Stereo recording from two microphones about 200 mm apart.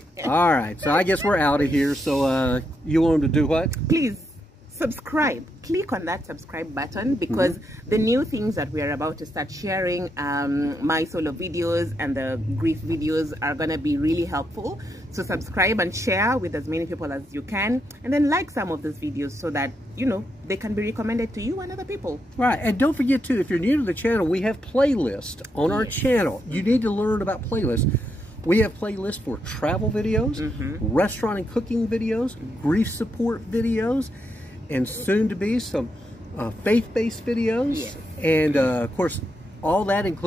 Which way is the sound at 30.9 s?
10° left (ahead or behind).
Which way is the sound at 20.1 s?
15° right (ahead or behind).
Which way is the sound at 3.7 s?
15° right (ahead or behind).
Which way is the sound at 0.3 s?
10° left (ahead or behind).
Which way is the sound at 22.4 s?
10° left (ahead or behind).